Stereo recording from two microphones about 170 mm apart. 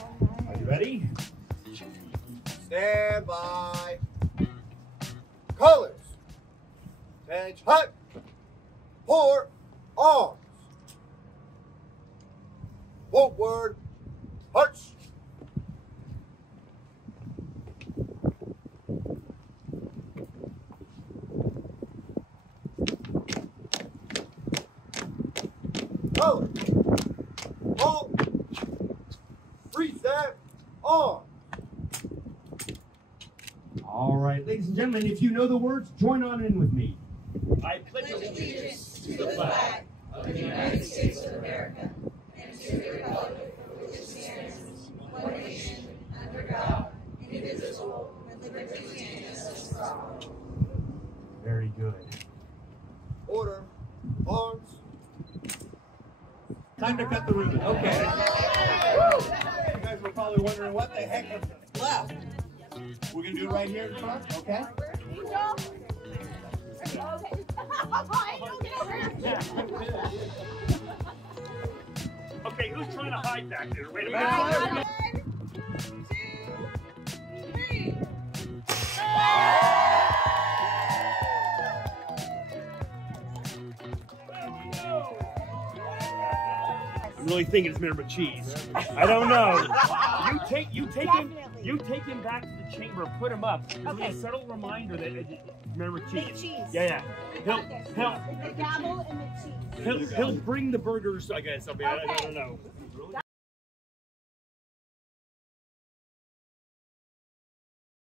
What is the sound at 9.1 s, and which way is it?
Speech, centre (ahead or behind).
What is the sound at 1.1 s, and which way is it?
Music, centre (ahead or behind).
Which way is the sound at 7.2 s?
Centre (ahead or behind).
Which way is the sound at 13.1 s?
Centre (ahead or behind).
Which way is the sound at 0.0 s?
Centre (ahead or behind).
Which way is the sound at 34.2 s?
15° right (ahead or behind).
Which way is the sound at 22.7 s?
15° right (ahead or behind).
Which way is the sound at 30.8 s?
15° right (ahead or behind).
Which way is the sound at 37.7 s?
70° right (ahead or behind).